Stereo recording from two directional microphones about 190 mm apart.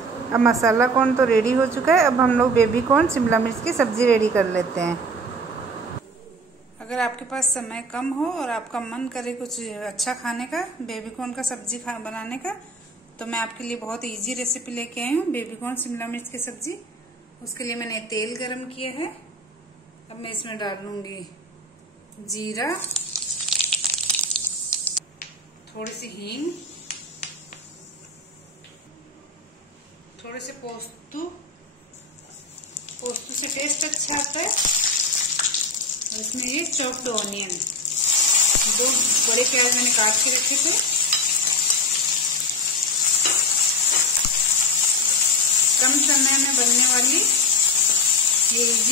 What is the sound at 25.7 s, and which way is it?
A woman's voice, 60° left (ahead or behind).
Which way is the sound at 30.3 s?
60° left (ahead or behind).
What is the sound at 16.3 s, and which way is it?
A woman's voice, 15° left (ahead or behind).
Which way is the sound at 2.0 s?
15° right (ahead or behind).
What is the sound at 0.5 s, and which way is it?
Speech, 15° right (ahead or behind).